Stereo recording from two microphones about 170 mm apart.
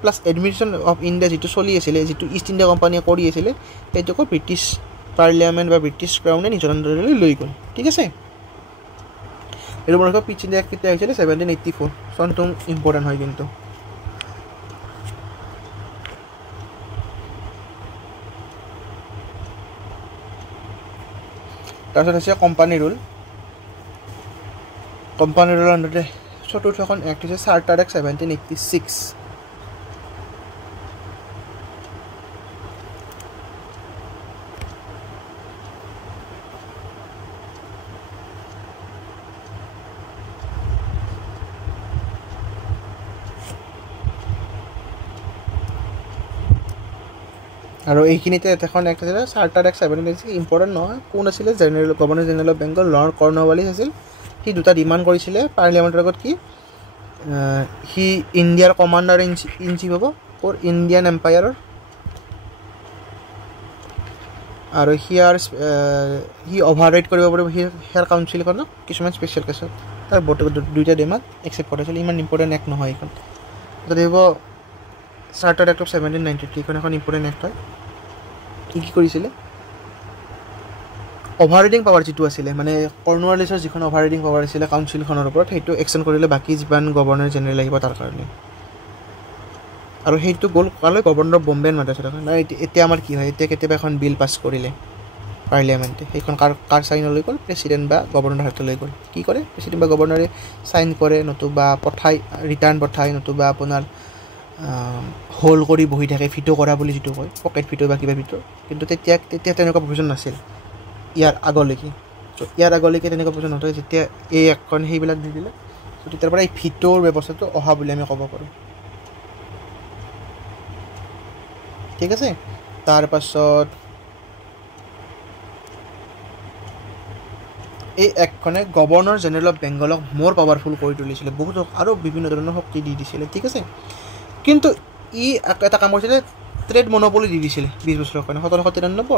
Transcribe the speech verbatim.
plus administration of India যিটো চলি আছিলে যিটো ইষ্ট ইণ্ডিয়া কোম্পানীয়ে কৰি আছিলে সেইটোকো ব্ৰিটিছ পাৰ্লিয়ামেণ্ট বা ব্ৰিটিছ ক্ৰাউনে নিজৰ আণ্ডাৰলৈ লৈ গ'ল ঠিক আছে এর মনে রাখো পিচ ইন্ডিয়া কেতিয়া হয়েছিল সেভেন্টিন এইট্টি ফোর সনটো ইম্পর্টেন্ট হয় কিন্তু তাৰপিছত আছে কোম্পানী রুল কোম্পানী রুল আন্ডারে চতুৰ্থখন এক্ট হৈছে charter act seventeen eighty six আৰু এইখিনিতে এখন একটা আছে charter act seventeen eighty six important নহয় কোন আছিল general governor general of Bengal lord Cornwallis আছিল হি দুটা ডিমান্ড কৰিছিল পাৰ্লিয়ামেন্টৰ আগত কি হি ইণ্ডিয়াৰ কমান্ডাৰ ইন চিফ হ'ব ফৰ ইণ্ডিয়ান এম্পায়াৰৰ আৰু হিয়াৰ হি অভাৰৰাইড কৰিব পাৰিব হিয়াৰ কাউন্সিলখনক কিছুমান স্পেচিয়েল কেছত তাৰ দুইটা ডিমান্ড একচেপ্ট কৰিছিল ইমান ইম্পৰ্টেন্ট এক নহয় এখন দেব charter act of seventeen ninety three এখন এখন ইম্পৰ্টেন্ট এক্ট হয় কি কি কৰিছিলে অভাৰৰাইডিং পাৱাৰ যেটো আছিল মানে কৰ্ণৱালিছৰ যিখন অভাৰৰাইডিং পাৱাৰ আছিল কাউন্সিলখনৰ ওপৰত হেতু একচন কৰিলে বাকি যিমান গভৰ্ণৰ জেনাৰেল লাগিব তাৰ কাৰণে আৰু হেতু গল কালে গভৰ্ণৰ বম্বেৰ মাতে আছে না এতিয়া আমাৰ কি হয় এতিয়া কেতিয়াবা এখন বিল পাস কৰিলে পাৰ্লিয়ামেন্টে সেইখন কাৰ কাৰ সাইন লৈ গল প্ৰেসিডেন্ট বা গভৰ্ণৰ হাতত লৈ গল কি কৰে প্ৰেসিডেন্ট বা গভৰ্ণৰে সাইন কৰে নতুবা পঠাই ৰিটাৰ্ণ পঠাই নতুবা আপোনাৰ হোল কৰি বহি থাকে ফিটো কৰা বুলি যেটো কয় পকেট ফিটো বা কিবা ফিটো কিন্তু তেতিয়া তেতিয়া তেনেকুৱা প্ৰভিজন নাছিল ইয়াৰ আগলৈকে সো ইয়াৰ আগলৈকে তেনেকুৱা প্ৰভিজন নথয় যেতিয়া এই এখন হেইবিলাক দি দিলে সো তেতিয়াৰ পৰা এই ফিটোৰ ব্যৱস্থাটো অহা বুলি আমি ক'ব পাৰো ঠিক আছে তাৰ পাছত এই একখনে গভৰ্ণৰ জেনাৰেল অফ বেংগলক মোৰ পাৱাৰফুল কৰি তুলিছিল বহুত আৰু বিভিন্ন ধৰণৰ শক্তি দি দিছিল ঠিক আছে কিন্তু ই এটা কাম কৰিছিল ট্ৰেড মনোপলি দি দিছিল বিশ বছৰৰ কাৰণে সতেৰশ তিৰানব্বৈ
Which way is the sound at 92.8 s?
30° right (ahead or behind).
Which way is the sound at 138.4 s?
90° right.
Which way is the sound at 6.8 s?
25° right (ahead or behind).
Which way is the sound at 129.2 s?
35° right (ahead or behind).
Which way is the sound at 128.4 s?
75° right (ahead or behind).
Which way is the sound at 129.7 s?
75° right (ahead or behind).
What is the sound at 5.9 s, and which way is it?
Speech, 10° left (ahead or behind).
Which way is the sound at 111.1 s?
30° right (ahead or behind).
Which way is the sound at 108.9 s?
35° right (ahead or behind).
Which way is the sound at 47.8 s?
30° right (ahead or behind).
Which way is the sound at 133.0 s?
40° right (ahead or behind).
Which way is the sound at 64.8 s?
30° right (ahead or behind).